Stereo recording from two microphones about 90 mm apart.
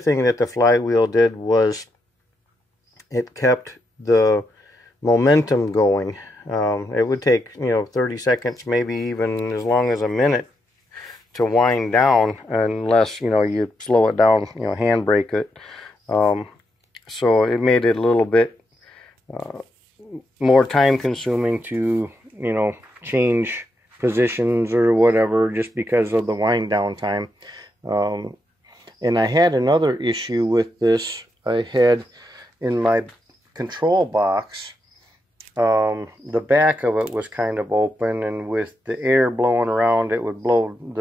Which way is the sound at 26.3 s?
50° right (ahead or behind).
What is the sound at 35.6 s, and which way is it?
Speech, 35° right (ahead or behind).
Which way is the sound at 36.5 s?
20° right (ahead or behind).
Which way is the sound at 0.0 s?
35° left (ahead or behind).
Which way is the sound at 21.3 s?
10° right (ahead or behind).